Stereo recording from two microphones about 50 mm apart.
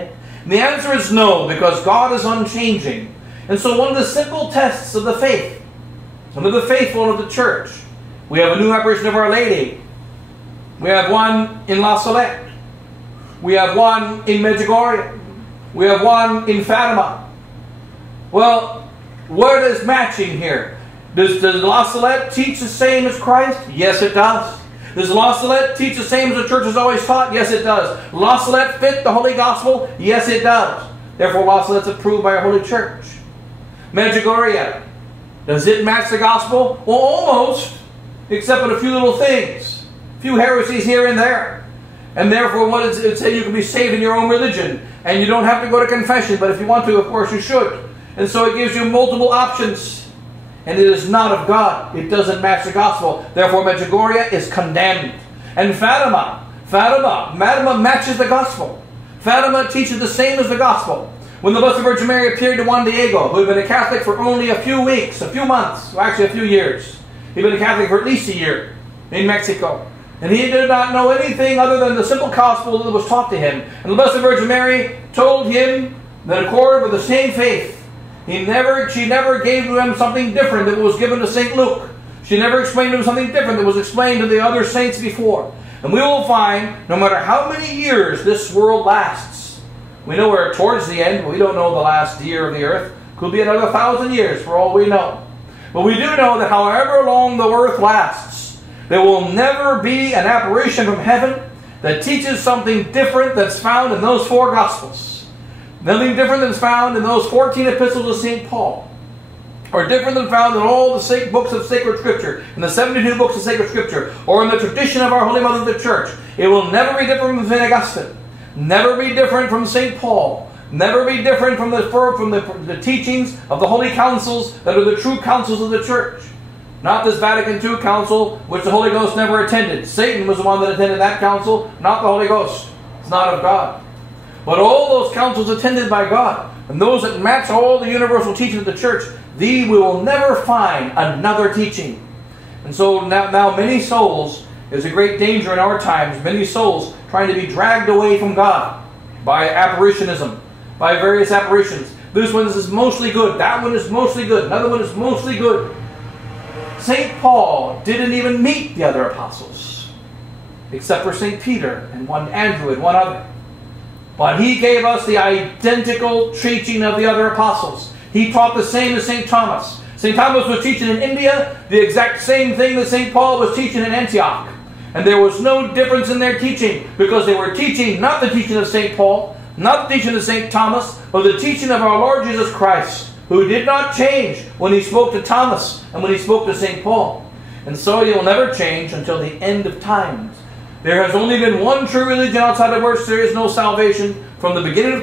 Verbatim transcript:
And the answer is no, because God is unchanging. And so one of the simple tests of the faith, and of the faithful of the church, we have a new apparition of Our Lady. We have one in La Salette. We have one in Medjugorje. We have one in Fatima. Well, what is matching here? Does, does La Salette teach the same as Christ? Yes, it does. Does La Salette teach the same as the church has always taught? Yes, it does. La Salette fit the Holy Gospel? Yes, it does. Therefore, La Salette's approved by our Holy Church. Medjugorje, does it match the Gospel? Well, almost, except for a few little things. A few heresies here and there. And therefore, what does it say? You can be saved in your own religion. And you don't have to go to confession, but if you want to, of course, you should. And so it gives you multiple options. And it is not of God. It doesn't match the Gospel. Therefore, Medjugorje is condemned. And Fatima, Fatima, Fatima matches the Gospel. Fatima teaches the same as the Gospel. When the Blessed Virgin Mary appeared to Juan Diego, who had been a Catholic for only a few weeks, a few months, well, actually a few years. He'd been a Catholic for at least a year in Mexico. And he did not know anything other than the simple Gospel that was taught to him. And the Blessed Virgin Mary told him that according with the same faith, He never, she never gave to him something different that was given to Saint Luke. She never explained to him something different that was explained to the other saints before. And we will find, no matter how many years this world lasts, we know we're towards the end, but we don't know the last year of the earth. Could be another thousand years for all we know. But we do know that however long the earth lasts, there will never be an apparition from heaven that teaches something different that's found in those four Gospels. Nothing different than found in those fourteen epistles of Saint Paul. Or different than found in all the books of sacred Scripture, in the seventy-two books of sacred Scripture, or in the tradition of our Holy Mother the Church. It will never be different from Saint Augustine. Never be different from Saint Paul. Never be different from the, from the, the teachings of the Holy Councils that are the true councils of the Church. Not this Vatican Two Council, which the Holy Ghost never attended. Satan was the one that attended that council, not the Holy Ghost. It's not of God. But all those councils attended by God, and those that match all the universal teachings of the Church, these we will never find another teaching. And so now, now many souls, there's a great danger in our times, many souls trying to be dragged away from God by apparitionism, by various apparitions. This one is mostly good, that one is mostly good, another one is mostly good. Saint Paul didn't even meet the other apostles, except for Saint Peter and one Andrew and one other. But he gave us the identical teaching of the other apostles. He taught the same as Saint Thomas. Saint Thomas was teaching in India the exact same thing that Saint Paul was teaching in Antioch. And there was no difference in their teaching, because they were teaching not the teaching of Saint Paul, not the teaching of Saint Thomas, but the teaching of our Lord Jesus Christ, who did not change when he spoke to Thomas and when he spoke to Saint Paul. And so he will never change until the end of times. There has only been one true religion outside of which there is no salvation from the beginning of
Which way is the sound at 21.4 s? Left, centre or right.
Right.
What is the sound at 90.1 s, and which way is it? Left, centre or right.
Speech, right.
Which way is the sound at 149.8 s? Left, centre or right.
Right.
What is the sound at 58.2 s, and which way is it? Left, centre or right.
A man's voice, right.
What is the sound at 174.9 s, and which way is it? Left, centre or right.
A man's voice, right.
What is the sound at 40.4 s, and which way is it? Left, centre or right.
Speech, right.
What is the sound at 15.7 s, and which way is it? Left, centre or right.
A man's voice, right.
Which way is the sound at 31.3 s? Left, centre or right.
Right.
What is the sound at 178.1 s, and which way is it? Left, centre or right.
Speech, right.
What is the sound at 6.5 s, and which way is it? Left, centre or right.
A man's voice, right.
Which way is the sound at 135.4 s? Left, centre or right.
Right.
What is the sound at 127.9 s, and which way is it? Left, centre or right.
A man's voice, right.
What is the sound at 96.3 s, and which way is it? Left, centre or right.
Speech, right.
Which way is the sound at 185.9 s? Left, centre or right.
Centre.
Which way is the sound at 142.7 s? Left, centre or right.
Right.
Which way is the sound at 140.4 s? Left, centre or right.
Right.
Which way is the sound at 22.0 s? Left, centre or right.
Right.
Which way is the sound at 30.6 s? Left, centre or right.
Centre.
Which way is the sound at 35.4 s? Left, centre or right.
Right.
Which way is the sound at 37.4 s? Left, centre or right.
Right.